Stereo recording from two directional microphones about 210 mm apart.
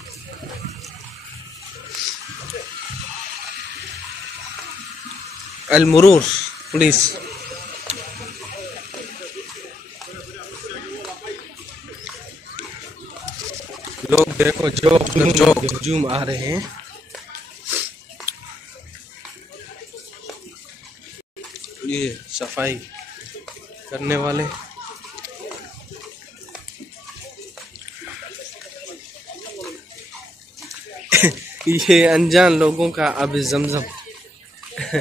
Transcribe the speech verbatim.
المرور بوليس. लोग देखो joke joke zoom आ रहे हैं। ये सफाई करने वाले ये अनजान लोगों का अब जमजम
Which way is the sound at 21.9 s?
Centre (ahead or behind).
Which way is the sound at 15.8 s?
30° right (ahead or behind).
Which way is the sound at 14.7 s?
30° right (ahead or behind).